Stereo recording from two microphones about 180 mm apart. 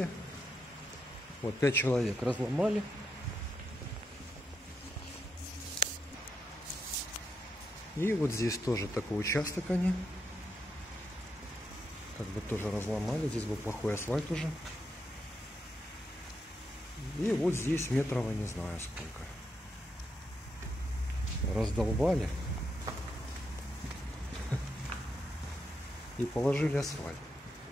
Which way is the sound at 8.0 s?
15° left (ahead or behind).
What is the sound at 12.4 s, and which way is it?
Speech, 10° left (ahead or behind).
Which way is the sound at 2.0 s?
5° right (ahead or behind).